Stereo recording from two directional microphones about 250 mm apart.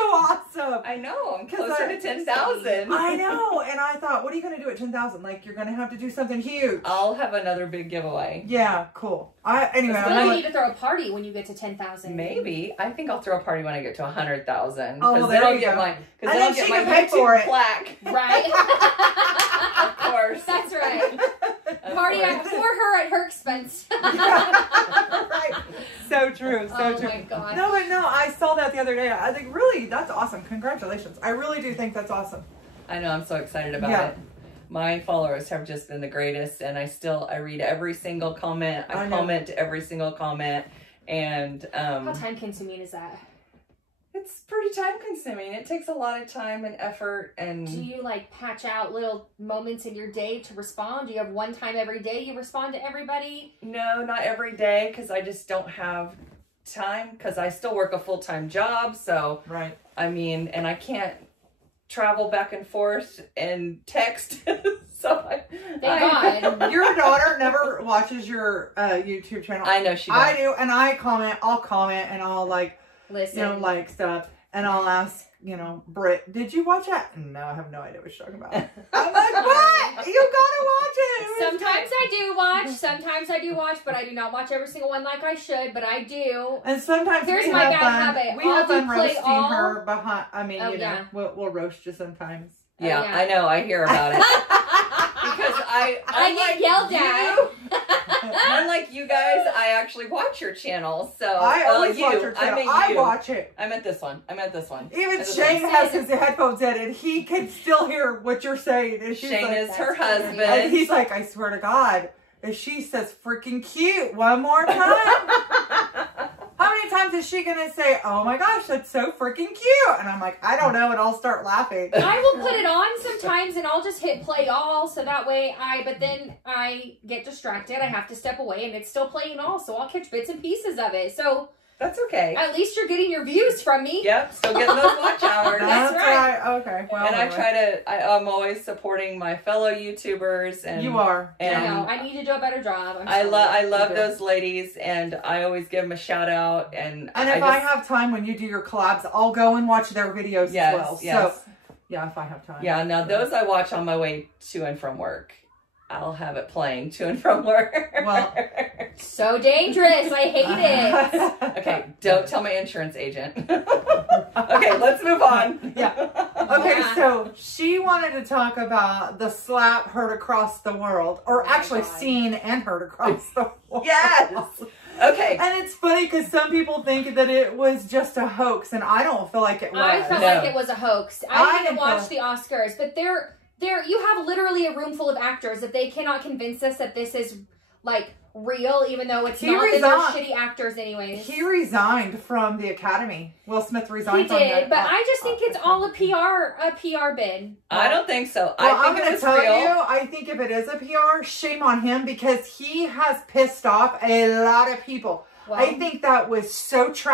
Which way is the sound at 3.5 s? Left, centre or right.
Centre.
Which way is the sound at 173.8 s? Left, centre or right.
Centre.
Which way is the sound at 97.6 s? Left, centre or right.
Centre.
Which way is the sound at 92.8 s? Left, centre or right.
Centre.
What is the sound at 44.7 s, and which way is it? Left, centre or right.
Speech, centre.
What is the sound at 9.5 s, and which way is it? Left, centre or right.
Speech, centre.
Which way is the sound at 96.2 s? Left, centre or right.
Centre.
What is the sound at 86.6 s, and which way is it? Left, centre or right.
Speech, centre.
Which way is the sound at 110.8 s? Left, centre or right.
Centre.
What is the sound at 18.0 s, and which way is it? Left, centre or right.
Speech, centre.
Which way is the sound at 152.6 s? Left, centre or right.
Centre.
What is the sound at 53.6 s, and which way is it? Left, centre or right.
Speech, centre.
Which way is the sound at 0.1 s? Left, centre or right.
Centre.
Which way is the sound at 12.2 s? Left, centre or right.
Centre.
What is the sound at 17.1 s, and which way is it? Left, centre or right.
Speech, centre.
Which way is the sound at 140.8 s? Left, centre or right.
Centre.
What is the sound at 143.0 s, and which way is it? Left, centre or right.
Speech, centre.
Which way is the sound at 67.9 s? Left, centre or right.
Centre.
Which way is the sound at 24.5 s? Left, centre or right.
Centre.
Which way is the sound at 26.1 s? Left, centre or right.
Centre.